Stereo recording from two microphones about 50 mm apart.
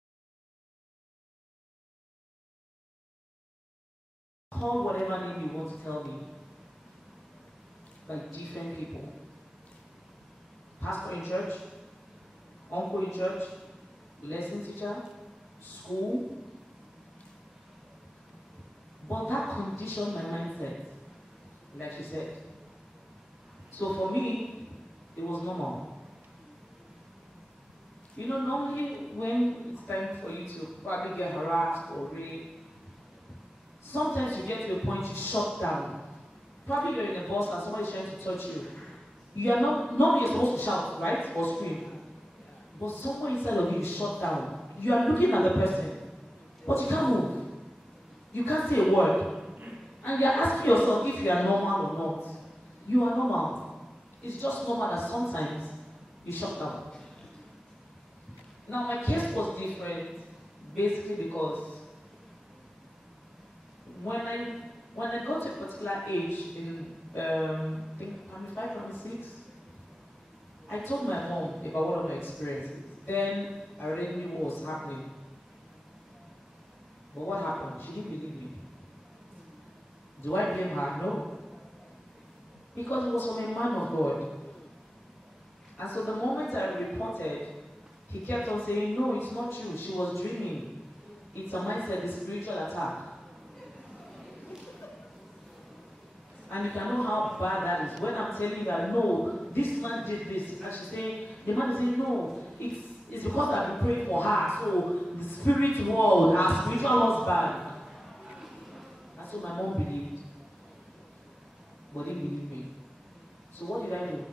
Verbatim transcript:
Call whatever name you want to tell me, like different people. Pastor in church, uncle in church, lesson teacher, school. But that conditioned my mindset, like she said. So for me, it was normal. You know, normally when it's time for you to probably get harassed or raped, sometimes you get to a point you shut down. Probably you're in a bus and somebody's trying to touch you. You are not, normally you're supposed to shout, right? Or scream. But somewhere inside of you is shut down. You are looking at the person, but you can't move. You can't say a word. And you are asking yourself if you are normal or not. You are normal. It's just normal that sometimes you shut down. Now my case was different basically because when I when I got to a particular age in um, I think primary five, primary six, I told my mom about one of my experiences. Then I already knew what was happening. But what happened? She didn't believe me. Do I blame her? No. Because it was from a man of God. And so the moment I reported, he kept on saying, no, it's not true. She was dreaming. It's a mindset, a spiritual attack. And you can know how bad that is. When I'm telling her, no, this man did this. And she's saying, the man is saying, no, it's, it's because I've been praying for her. So the spirit world, our spiritual was bad. That's what my mom believed. But didn't believe me. So what did I do?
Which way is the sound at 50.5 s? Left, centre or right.
Left.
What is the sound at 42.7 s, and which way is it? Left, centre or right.
A woman's voice, left.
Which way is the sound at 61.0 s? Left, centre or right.
Left.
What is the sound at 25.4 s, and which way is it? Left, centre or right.
A man's voice, centre.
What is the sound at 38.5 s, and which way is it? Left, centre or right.
A man's voice, centre.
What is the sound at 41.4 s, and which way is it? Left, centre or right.
A man's voice, left.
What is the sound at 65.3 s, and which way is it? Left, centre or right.
A woman's voice, left.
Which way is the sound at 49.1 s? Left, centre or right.
Centre.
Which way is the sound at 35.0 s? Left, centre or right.
Left.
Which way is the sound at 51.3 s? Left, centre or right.
Centre.